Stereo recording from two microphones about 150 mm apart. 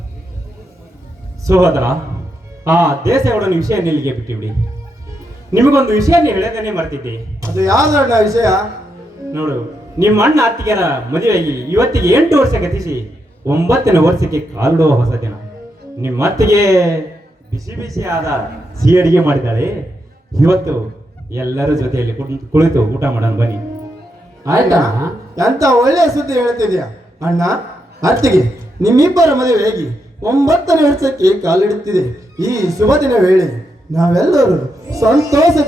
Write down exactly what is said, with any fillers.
ಸಹೋದರ, ಆ ದೇಶವಡನ ವಿಷಯ ನಿಲ್ಲಿಗೆ ಬಿಟ್ಟಿಬಿಡಿ. ನಿಮಗೊಂದು ವಿಷಯ ನೀವು ಹೇಳೋದನ್ನೇ ಮರ್ತಿದ್ದೆ. ಅದು ಯಾವ್ದಣ್ಣ ವಿಷಯ? ನೋಡು, ನಿಮ್ಮ ಅಣ್ಣ ಅತ್ತಿಗೆರ ಮದುವೆಯಾಗಿ ಇವತ್ತಿಗೆ ಎಂಟು ವರ್ಷ ಗತಿಸಿ ಒಂಬತ್ತನೇ ವರ್ಷಕ್ಕೆ ಕಾಲಿಡುವ ಹೊಸ ದಿನ. ನಿಮ್ಮ ಅತ್ತಿಗೆ ಬಿಸಿ ಬಿಸಿ ಆದ ಸಿಹಿ ಅಡಿಗೆ ಮಾಡಿದ್ದಾಳೆ. ಇವತ್ತು ಎಲ್ಲರ ಜೊತೆಯಲ್ಲಿ ಕುಳಿತು ಊಟ ಮಾಡೋಣ ಬನ್ನಿ. ಆಯ್ತಾ? ಎಂತ ಒಳ್ಳೆಯ ಸುದ್ದಿ ಹೇಳ್ತಿದ್ಯಾ ಅಣ್ಣ. ಅತ್ತಿಗೆ ನಿಮ್ಮಿಬ್ಬರ ಮದುವೆ ಹೇಗಿ ಒಂಬತ್ತನೇ ವರ್ಷಕ್ಕೆ ಕಾಲಿಡುತ್ತಿದೆ. ಈ ಶುಭ ದಿನ ವೇಳೆ ನಾವೆಲ್ಲರೂ ಸಂತೋಷ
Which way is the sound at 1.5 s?
20° right (ahead or behind).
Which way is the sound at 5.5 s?
20° right (ahead or behind).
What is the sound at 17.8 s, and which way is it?
Speech, 20° right (ahead or behind).